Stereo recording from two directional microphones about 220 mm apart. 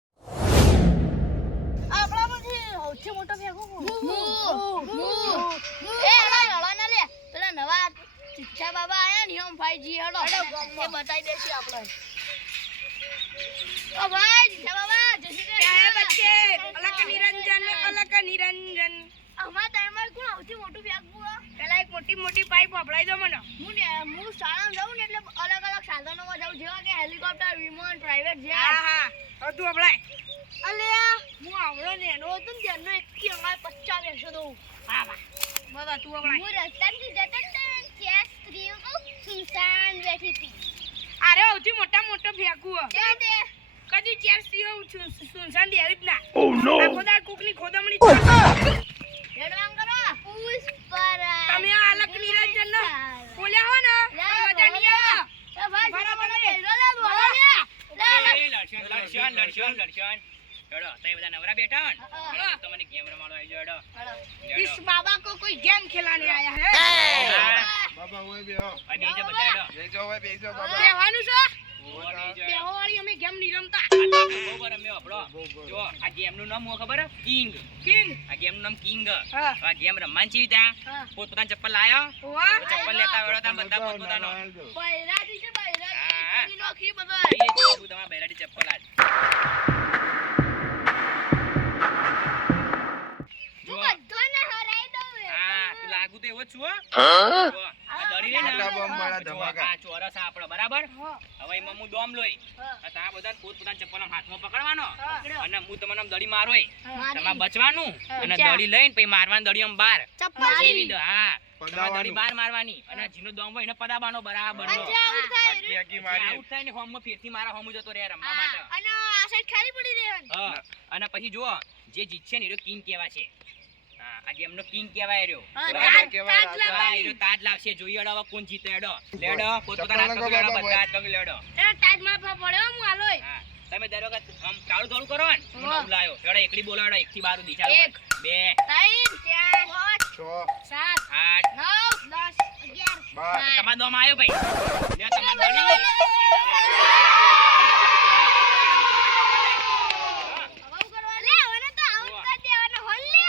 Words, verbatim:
આપણામાંથી સૌથી મોટો ફેંકો એ હળા હળા ના લે પેલા નવા ચિચ્છા બાબા આયા ને એમ ફાઈવ જી હળો એ બતાઈ દેસી આપણે ઓ ભાઈ ચિચ્છા બાબા જસી કે હે બચ્ચે અલક નિરંજન અલક નિરંજન અમાર ટાઈમર કોણ સૌથી મોટું ફેંકવું પેલા એક મોટી મોટી પાઇપ વપરાઈ દો મને હું ને હું શાળામાં જાઉં ને એટલે અલગ અલગ સાધનોમાં જાઉં જેવા કે હેલિકોપ્ટર વિમાન પ્રાઇવેટ જેટ હા હા બધું વપરાય અલે હું આવડો ને એનો હતો ને તેનો એક થી અમાર પચાસ એકસો દઉં હા બા બધા તું વપરાય હું રસ્તાથી જતો તો ક્યાં સ્ત્રીઓ કો સુસાન બેઠી હતી અરે સૌથી મોટા મોટો ફેંકવું કે દે કદી ચાર સ્ત્રીઓ સુસાન દેવી જ ના ઓ નો આખોદા કુકની ખોદમણી હેડવાંગ કરો પુષ્પરા તમે અલક નિરંજન બોલ્યા હો ને મજા નહીં આવે એ ભાઈ બરાબર લે લે બોલો લે લે લડશન લડશન લડશન લડશન હેડો તઈ બધા નવરા બેઠા હો તો મને ગેમ રમાડો આવી જો હેડો इस बाबा को कोई गेम खिलाने आया है बाबा ओए बेहो आ બેજો બધા હેડો બેજો ઓય બેજો બાબા બેવાનું છે બેહો વાળી અમે ગેમ ની રમતા બરોબર અમે આપણો જો આ ગેમ નું નામ હો ખબર કિંગ કિંગ આ ગેમ નું નામ કિંગ આ ગેમ રમવાની છે તા પોતપોતાના ચપ્પલ લાયો ચપ્પલ લેતા વેળો તા બધા પોતપોતાનો બૈરાડી છે બૈરાડી નોખી બધા એ તું તમારા બૈરાડી ચપ્પલ આજ તું બધોને હરાઈ દો હા તું લાગુ તો એવો છું હા આ દડી રે ના બોમ્બ વાળા ધમાકા આ ચોરસ આપણો બરાબર હવે એમાં હું દોમ લોઈ આ તા બધા પોતપોતાના ચપ્પલ હાથમાં પકડવાનો અને હું તમને દડી મારોય તમારે બચવાનું અને દડી લઈને પછી મારવાની દડી આમ બહાર ચપ્પલ જીવી દો હા તમારે દડી બહાર મારવાની અને જીનો દોમ હોય એને પદાબાનો બરાબર અચ્છા આઉટ થાય આકી મારી આઉટ થાય ને હોમમાં ફેરથી મારા હોમ જતો રે રમવા માટે અને આ સાઈડ ખાલી પડી રહેવાની હા અને પછી જો જે જીતશે ને એ કિંગ કહેવા છે હા આ ગેમ નો કિંગ કહેવાય રહ્યો બરાબર કહેવાય એ તાજ લાવશે જોઈએ હવે કોણ જીતે હેડો લેડો પોતપોતાના હાથ પકડી લેડો બધા હાથ પકડી લેડો એ તાજ માં પડ્યો હું હાલોય હા તમે દર વખત આમ કાળું થોડું કરો ને હું લાયો હેડો એકલી બોલાડો એક થી બાર સુધી ચાલો બે ત્રણ ચાર પાંચ છ સાત આઠ નવ દસ અગિયાર બાર તમાર દોમ આવ્યો ભાઈ લે તમાર દોડી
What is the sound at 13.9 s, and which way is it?
A child's voice, 10° left (ahead or behind).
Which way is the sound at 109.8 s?
10° left (ahead or behind).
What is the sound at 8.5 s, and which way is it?
Child singing, 10° left (ahead or behind).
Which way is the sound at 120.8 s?
25° right (ahead or behind).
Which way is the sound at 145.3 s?
25° right (ahead or behind).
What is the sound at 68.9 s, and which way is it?
Speech, 10° left (ahead or behind).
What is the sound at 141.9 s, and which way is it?
Chop, 5° left (ahead or behind).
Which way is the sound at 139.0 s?
5° left (ahead or behind).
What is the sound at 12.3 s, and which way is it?
Bird, 10° left (ahead or behind).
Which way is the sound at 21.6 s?
10° left (ahead or behind).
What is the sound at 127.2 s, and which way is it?
Speech, 25° right (ahead or behind).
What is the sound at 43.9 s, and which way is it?
Speech, 15° left (ahead or behind).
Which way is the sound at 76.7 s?
10° left (ahead or behind).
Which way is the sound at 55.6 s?
25° right (ahead or behind).